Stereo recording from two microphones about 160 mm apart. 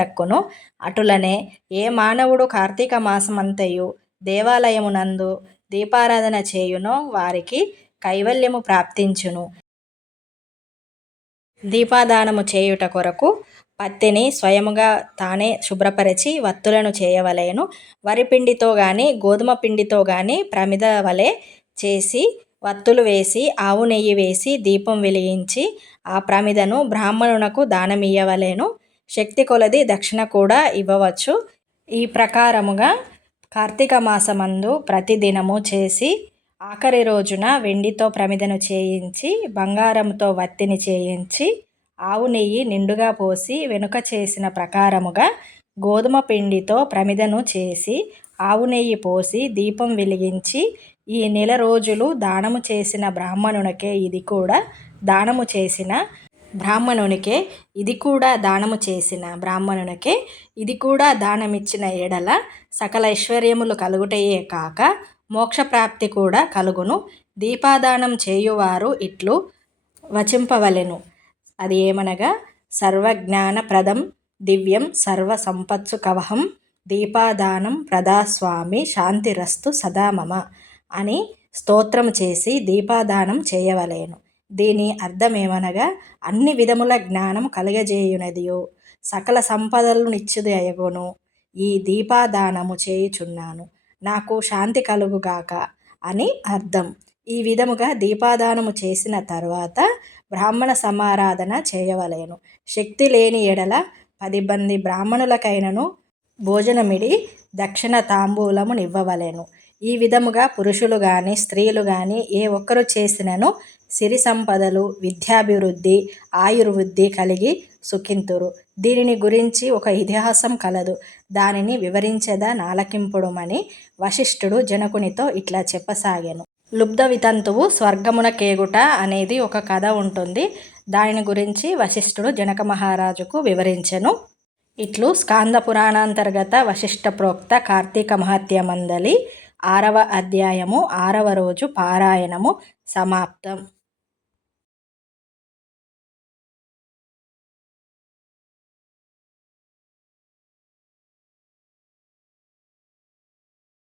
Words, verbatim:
దక్కును. అటులనే ఏ మానవుడు కార్తీక మాసమంతయు దేవాలయమునందు దీపారాధన చేయునో వారికి కైవల్యము ప్రాప్తించును. దీపాదానము చేయుట కొరకు పత్తిని స్వయముగా తానే శుభ్రపరిచి వత్తులను చేయవలెను. వరిపిండితో గాని గోధుమ పిండితో గాని ప్రమిద వలె చేసి వత్తులు వేసి ఆవు నెయ్యి వేసి దీపం వెలిగించి ఆ ప్రమిదను బ్రాహ్మణునకు దానమియ్యవలెను. శక్తి కొలది దక్షిణ కూడా ఇవ్వవచ్చు. ఈ ప్రకారముగా కార్తీక మాసమందు ప్రతిదినము చేసి ఆఖరి రోజున వెండితో ప్రమిదను చేయించి బంగారంతో వత్తిని చేయించి ఆవు నెయ్యి నిండుగా పోసి వెనుక చేసిన ప్రకారముగా గోధుమ పిండితో ప్రమిదను చేసి ఆవు నెయ్యి పోసి దీపం వెలిగించి ఈ నెల రోజులు దానము చేసిన బ్రాహ్మణునికే ఇది కూడా దానము చేసిన బ్రాహ్మణునికే ఇది కూడా దానము చేసిన బ్రాహ్మణునికే ఇది కూడా దానమిచ్చిన ఎడల సకల ఐశ్వర్యములు కలుగుటయే కాక మోక్షప్రాప్తి కూడా కలుగును. దీపాదానం చేయువారు ఇట్లు వచింపవలెను. అది ఏమనగా సర్వజ్ఞానప్రదం దివ్యం సర్వ సంపత్సు కవహం దీపాదానం ప్రదాస్వామి శాంతిరస్తు సదా మమ అని స్తోత్రం చేసి దీపాదానం చేయవలెను. దీని అర్థమేమనగా అన్ని విధముల జ్ఞానం కలుగజేయునదియు సకల సంపదలు నిచ్చుది అయగును. ఈ దీపాదానము చేయుచున్నాను, నాకు శాంతి కలుగుగాక అని అర్థం. ఈ విధముగా దీపాదానము చేసిన తర్వాత బ్రాహ్మణ సమారాధన చేయవలెను. శక్తి లేని ఎడల పది మంది బ్రాహ్మణులకైనను భోజనమిడి దక్షిణ తాంబూలము నివ్వవలెను. ఈ విధముగా పురుషులు కానీ స్త్రీలు కానీ ఏ ఒక్కరు చేసినను సిరి సంపదలు విద్యాభివృద్ధి ఆయుర్వృద్ధి కలిగి సుఖింతురు. దీనిని గురించి ఒక ఇతిహాసం కలదు, దానిని వివరించదా నాలకింపుడుమని వశిష్ఠుడు జనకునితో ఇట్లా చెప్పసాగాను. లుబ్ధ వితంతువు స్వర్గమున కేగుట అనేది ఒక కథ ఉంటుంది. దానిని గురించి వశిష్ఠుడు జనక మహారాజుకు వివరించెను. ఇట్లు స్కాంద పురాణాంతర్గత వశిష్ఠ ప్రోక్త కార్తీక మహత్యమందలి ఆరవ అధ్యాయము ఆరవ రోజు పారాయణము సమాప్తం.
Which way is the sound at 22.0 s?
Centre (ahead or behind).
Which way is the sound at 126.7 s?
5° right (ahead or behind).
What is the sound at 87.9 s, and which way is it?
A woman's voice, 15° right (ahead or behind).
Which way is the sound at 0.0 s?
Centre (ahead or behind).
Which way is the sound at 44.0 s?
10° right (ahead or behind).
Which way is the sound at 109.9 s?
15° right (ahead or behind).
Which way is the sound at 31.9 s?
10° right (ahead or behind).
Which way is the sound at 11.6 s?
Centre (ahead or behind).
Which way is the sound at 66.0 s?
5° right (ahead or behind).